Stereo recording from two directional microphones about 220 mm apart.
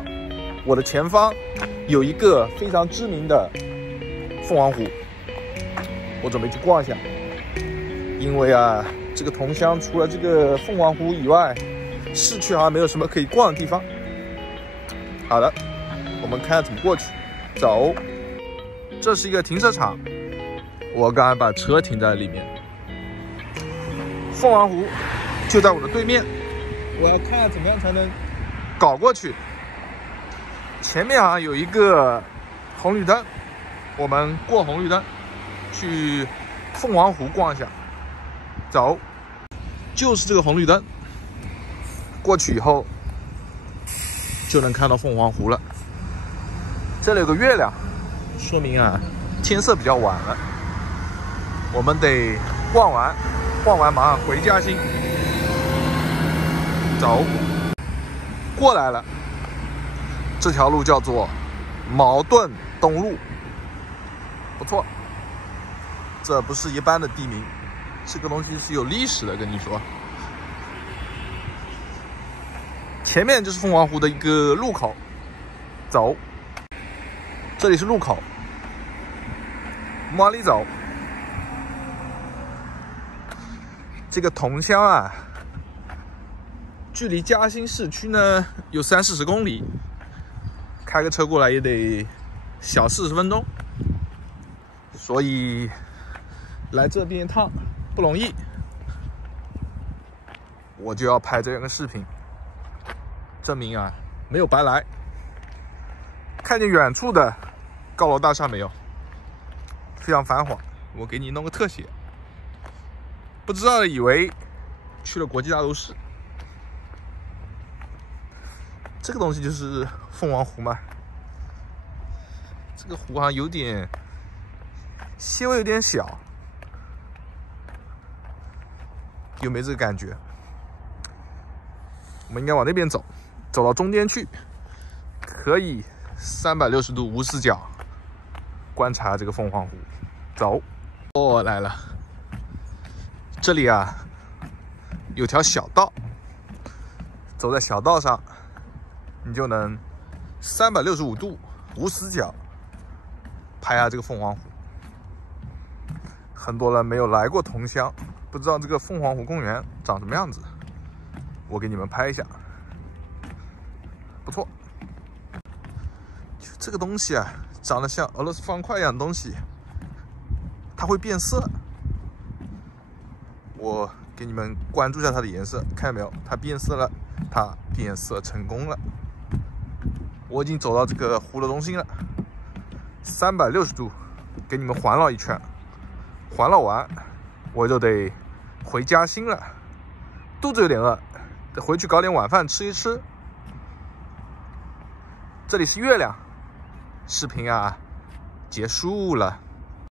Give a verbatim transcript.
我的前方有一个非常知名的凤凰湖，我准备去逛一下。因为啊，这个桐乡除了这个凤凰湖以外，市区好像没有什么可以逛的地方。好的，我们看下怎么过去。走，这是一个停车场，我刚才把车停在里面。凤凰湖就在我的对面，我要看看怎么样才能搞过去。前面好像有一个红绿灯，我们过红绿灯去凤凰湖逛一下。走，就是这个红绿灯，过去以后就能看到凤凰湖了。这里有个月亮，说明啊天色比较晚了。我们得逛完，逛完马上回嘉兴。走，过来了。这条路叫做茅盾东路，不错。这不是一般的地名，这个东西是有历史的，跟你说。前面就是凤凰湖的一个入口，走，这里是入口，往里走。这个桐乡啊，距离嘉兴市区呢有三四十公里，开个车过来也得小四十分钟，所以来这边一趟不容易，我就要拍这样的视频，证明啊没有白来。看见远处的高楼大厦没有？非常繁华，我给你弄个特写。不知道的以为去了国际大都市。这个东西就是凤凰湖嘛。这个湖好像有点稍微有点小，有没有这个感觉？我们应该往那边走，走到中间去，可以三百六十度无死角观察这个凤凰湖。走，哦，来了。这里啊有条小道，走在小道上，你就能三百六十五度无死角拍下这个凤凰湖。很多人没有来过桐乡，不知道这个凤凰湖公园长什么样子，我给你们拍一下，不错。就这个东西啊，长得像俄罗斯方块一样的东西，它会变色。我给你们关注一下它的颜色，看到没有？它变色了，它变色成功了。我已经走到这个湖的中心了，三百六十度给你们环绕一圈，环绕完我就得回嘉兴了。肚子有点饿，得回去搞点晚饭吃一吃。这里是月亮，视频啊结束了。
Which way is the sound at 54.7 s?
45° left (ahead or behind).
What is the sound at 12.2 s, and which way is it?
Speech, 5° right (ahead or behind).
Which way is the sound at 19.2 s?
10° left (ahead or behind).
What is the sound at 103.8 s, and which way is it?
A man's voice, 40° left (ahead or behind).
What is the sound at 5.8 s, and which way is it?
Music, 5° right (ahead or behind).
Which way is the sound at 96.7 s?
40° left (ahead or behind).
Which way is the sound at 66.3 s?
5° left (ahead or behind).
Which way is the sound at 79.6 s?
45° left (ahead or behind).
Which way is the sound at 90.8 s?
10° left (ahead or behind).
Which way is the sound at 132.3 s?
5° left (ahead or behind).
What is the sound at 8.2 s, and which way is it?
Speech, 5° right (ahead or behind).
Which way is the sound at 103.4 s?
20° left (ahead or behind).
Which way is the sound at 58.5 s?
15° left (ahead or behind).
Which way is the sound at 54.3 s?
20° left (ahead or behind).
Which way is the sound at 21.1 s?
15° left (ahead or behind).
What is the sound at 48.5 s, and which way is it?
Speech, 40° left (ahead or behind).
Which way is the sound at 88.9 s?
25° left (ahead or behind).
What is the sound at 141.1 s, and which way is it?
Speech, 25° left (ahead or behind).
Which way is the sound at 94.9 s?
20° left (ahead or behind).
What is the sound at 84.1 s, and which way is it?
Speech, 5° left (ahead or behind).